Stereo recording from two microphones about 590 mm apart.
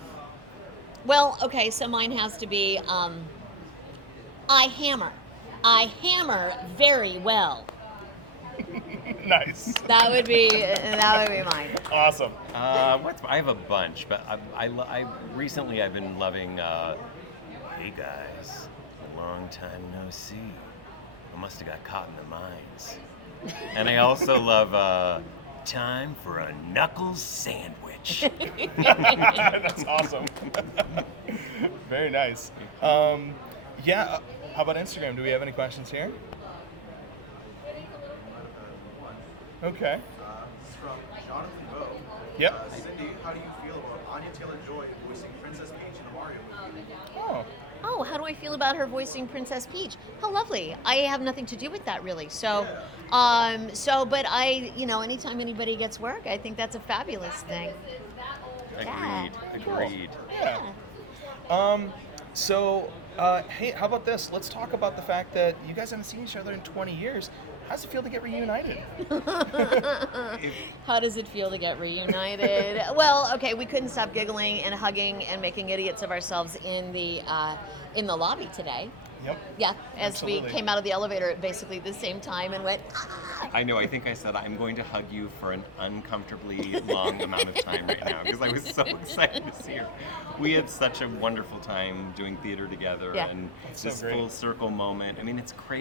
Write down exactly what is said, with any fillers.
Well, okay, so mine has to be, um, I hammer. I hammer very well. Nice. That would be that would be mine. Awesome. Uh, what's I have a bunch, but I, I, I recently I've been loving. Uh, hey guys, long time no see. I must have got caught in the mines. And I also love uh, time for a knuckles sandwich. That's awesome. Very nice. Um, yeah. Uh, how about Instagram? Do we have any questions here? Okay. Uh, this is from Jonathan Bowe. Yep. Uh, Cindy, how do you feel about Anya Taylor-Joy voicing Princess Peach in the Mario movie? Oh. Oh, how do I feel about her voicing Princess Peach? How lovely. I have nothing to do with that, really. So, yeah. um, so, but I, you know, anytime anybody gets work, I think that's a fabulous thing. Agreed. Yeah. Agreed. Cool. Yeah. Um, so, uh, hey, how about this? Let's talk about the fact that you guys haven't seen each other in twenty years. How does it feel to get reunited? How does it feel to get reunited? Well, okay, we couldn't stop giggling and hugging and making idiots of ourselves in the uh, in the lobby today. Yep. Yeah, as Absolutely. we came out of the elevator at basically the same time and went, ah! I know, I think I said I'm going to hug you for an uncomfortably long amount of time right now because I was so excited to see her. We had such a wonderful time doing theater together, yeah. and That's this so full circle moment. I mean, it's crazy.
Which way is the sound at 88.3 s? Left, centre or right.
Left.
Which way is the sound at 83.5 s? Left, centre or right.
Left.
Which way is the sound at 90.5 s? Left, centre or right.
Left.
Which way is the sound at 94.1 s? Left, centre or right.
Left.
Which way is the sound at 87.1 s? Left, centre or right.
Centre.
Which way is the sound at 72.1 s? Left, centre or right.
Centre.